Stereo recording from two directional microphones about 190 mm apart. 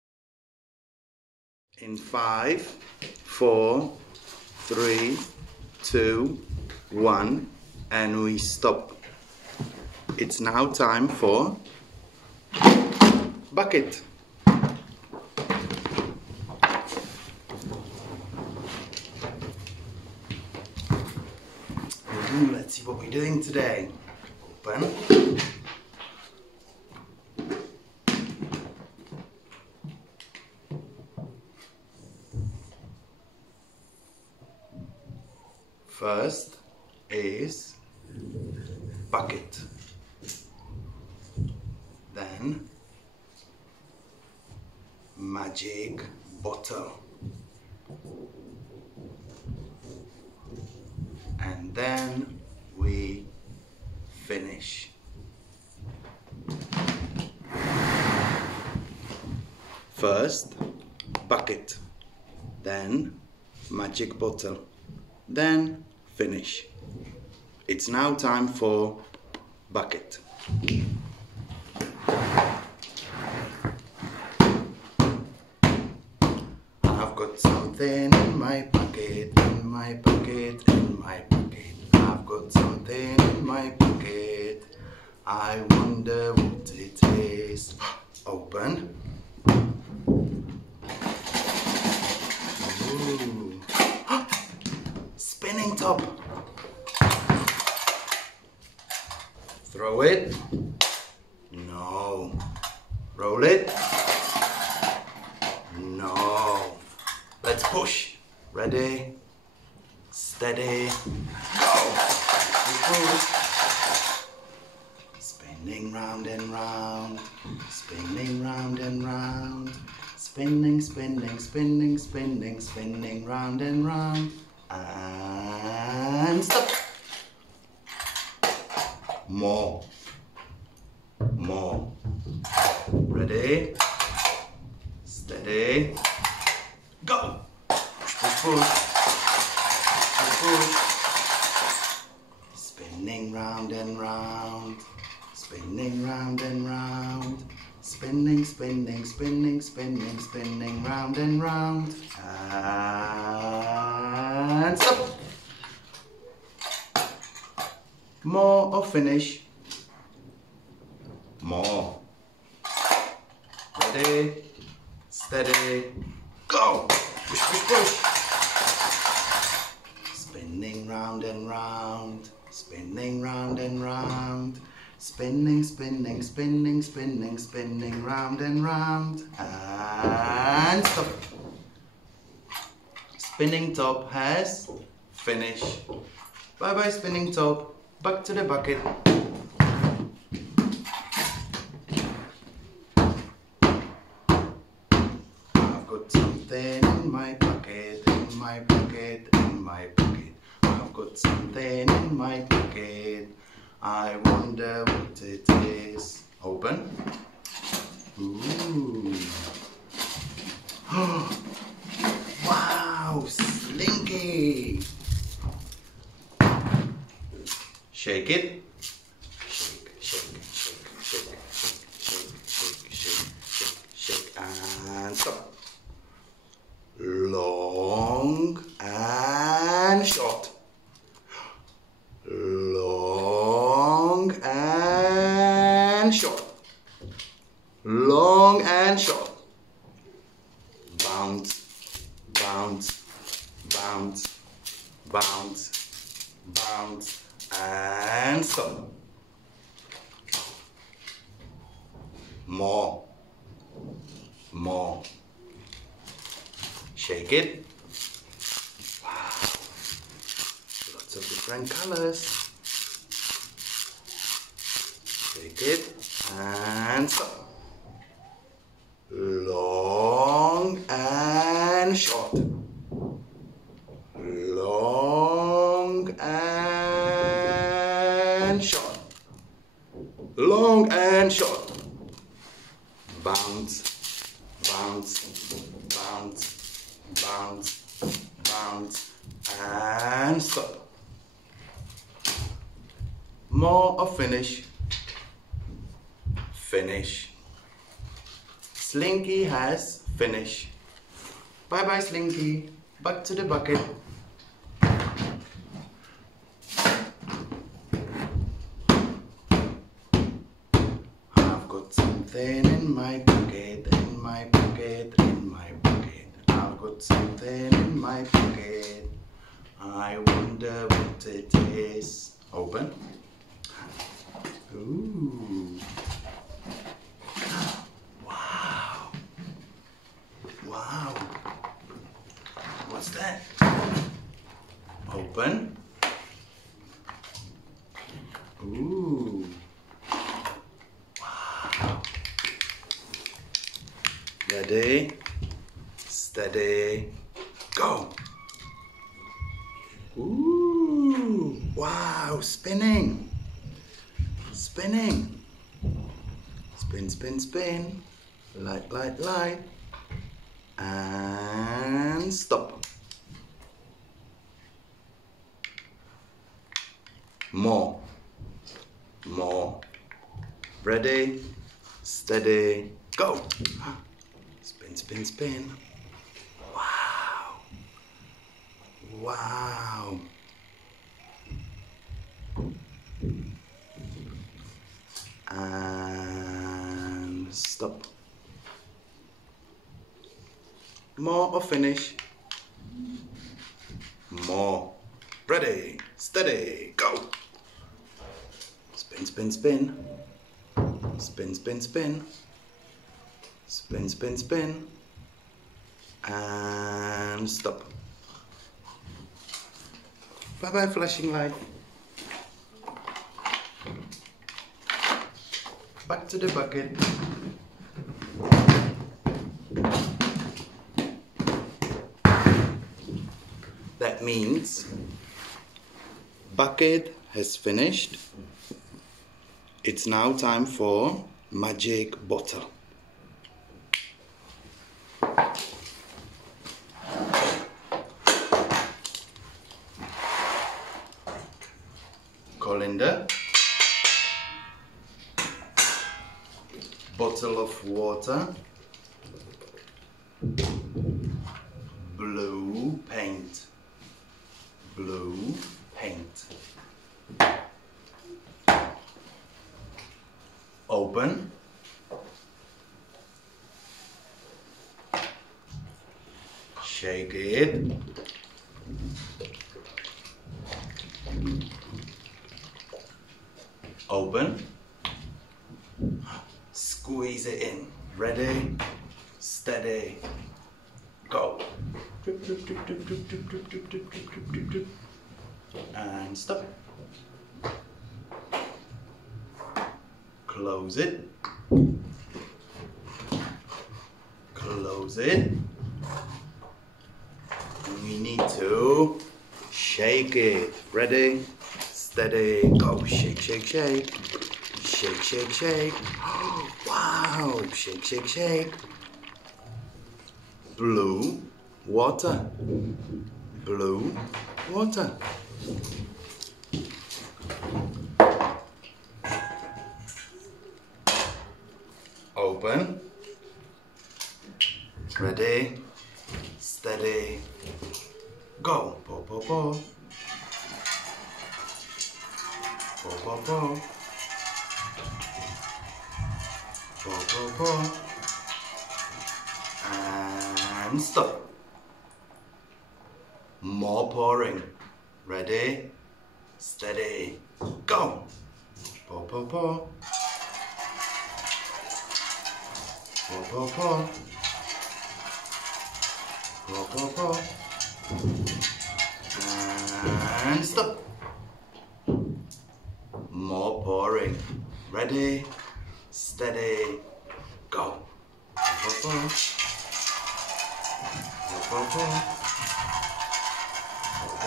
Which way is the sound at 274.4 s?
10° left (ahead or behind).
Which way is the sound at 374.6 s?
15° left (ahead or behind).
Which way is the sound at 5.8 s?
20° left (ahead or behind).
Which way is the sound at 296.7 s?
5° left (ahead or behind).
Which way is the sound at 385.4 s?
15° left (ahead or behind).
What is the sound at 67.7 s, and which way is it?
Speech, 25° left (ahead or behind).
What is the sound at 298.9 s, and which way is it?
Speech, 10° left (ahead or behind).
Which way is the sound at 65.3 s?
25° left (ahead or behind).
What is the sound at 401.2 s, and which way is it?
Speech, 15° left (ahead or behind).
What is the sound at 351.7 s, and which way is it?
Speech, 10° left (ahead or behind).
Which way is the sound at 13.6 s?
15° left (ahead or behind).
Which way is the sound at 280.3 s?
10° left (ahead or behind).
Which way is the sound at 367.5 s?
15° left (ahead or behind).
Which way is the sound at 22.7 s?
Centre (ahead or behind).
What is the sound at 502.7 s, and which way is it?
Speech, 20° left (ahead or behind).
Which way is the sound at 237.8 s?
10° left (ahead or behind).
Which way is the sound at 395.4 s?
10° left (ahead or behind).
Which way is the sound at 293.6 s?
5° left (ahead or behind).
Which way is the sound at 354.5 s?
10° left (ahead or behind).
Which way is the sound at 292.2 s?
15° right (ahead or behind).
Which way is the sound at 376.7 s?
15° left (ahead or behind).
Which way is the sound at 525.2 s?
5° left (ahead or behind).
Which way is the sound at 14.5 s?
20° right (ahead or behind).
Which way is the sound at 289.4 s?
10° left (ahead or behind).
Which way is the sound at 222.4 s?
15° left (ahead or behind).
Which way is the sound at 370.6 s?
10° left (ahead or behind).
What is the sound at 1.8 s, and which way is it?
Speech, 20° left (ahead or behind).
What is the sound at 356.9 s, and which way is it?
Speech, 10° left (ahead or behind).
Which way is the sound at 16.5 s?
10° right (ahead or behind).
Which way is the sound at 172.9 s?
Centre (ahead or behind).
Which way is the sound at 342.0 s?
5° left (ahead or behind).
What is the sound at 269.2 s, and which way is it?
Mantra, 10° left (ahead or behind).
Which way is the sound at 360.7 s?
15° left (ahead or behind).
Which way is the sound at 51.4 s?
Centre (ahead or behind).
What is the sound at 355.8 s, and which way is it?
Heart sounds, 5° left (ahead or behind).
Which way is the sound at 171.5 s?
Centre (ahead or behind).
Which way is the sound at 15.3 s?
20° right (ahead or behind).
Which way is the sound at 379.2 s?
15° left (ahead or behind).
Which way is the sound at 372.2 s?
15° left (ahead or behind).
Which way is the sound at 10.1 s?
20° left (ahead or behind).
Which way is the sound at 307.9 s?
15° right (ahead or behind).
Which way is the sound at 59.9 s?
25° left (ahead or behind).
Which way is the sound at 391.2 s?
10° left (ahead or behind).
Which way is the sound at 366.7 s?
5° left (ahead or behind).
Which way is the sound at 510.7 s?
15° left (ahead or behind).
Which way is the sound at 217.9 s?
5° left (ahead or behind).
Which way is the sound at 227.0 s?
10° left (ahead or behind).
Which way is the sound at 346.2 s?
15° left (ahead or behind).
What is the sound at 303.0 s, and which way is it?
Speech, centre (ahead or behind).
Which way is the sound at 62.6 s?
25° left (ahead or behind).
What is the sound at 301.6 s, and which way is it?
Speech, centre (ahead or behind).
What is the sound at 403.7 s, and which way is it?
Speech, 15° left (ahead or behind).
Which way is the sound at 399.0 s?
15° left (ahead or behind).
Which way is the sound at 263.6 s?
5° left (ahead or behind).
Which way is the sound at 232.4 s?
15° left (ahead or behind).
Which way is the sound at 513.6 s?
10° left (ahead or behind).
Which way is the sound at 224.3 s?
10° left (ahead or behind).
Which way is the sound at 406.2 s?
15° left (ahead or behind).